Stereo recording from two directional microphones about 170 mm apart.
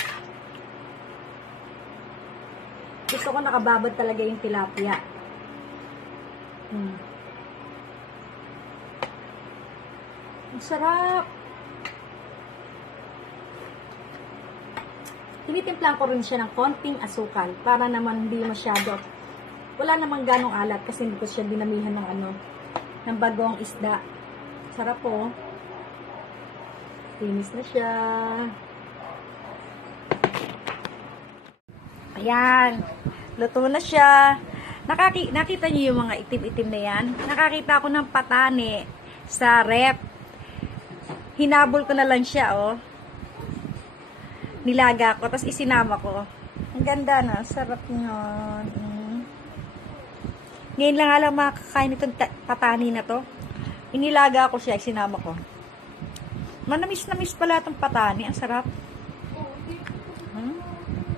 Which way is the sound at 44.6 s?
Centre (ahead or behind).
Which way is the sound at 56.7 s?
5° left (ahead or behind).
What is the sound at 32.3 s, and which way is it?
A woman's voice, 10° left (ahead or behind).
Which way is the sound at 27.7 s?
25° right (ahead or behind).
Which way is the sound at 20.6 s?
25° right (ahead or behind).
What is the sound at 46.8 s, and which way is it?
A woman's voice, 15° left (ahead or behind).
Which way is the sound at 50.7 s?
5° left (ahead or behind).